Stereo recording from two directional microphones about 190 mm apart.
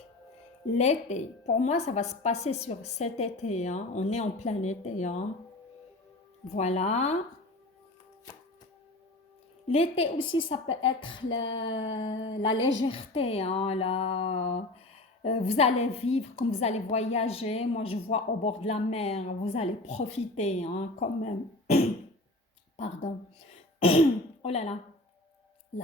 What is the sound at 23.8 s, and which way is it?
Throat clearing, 30° left (ahead or behind).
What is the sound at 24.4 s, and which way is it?
Speech, 35° left (ahead or behind).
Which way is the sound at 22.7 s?
40° left (ahead or behind).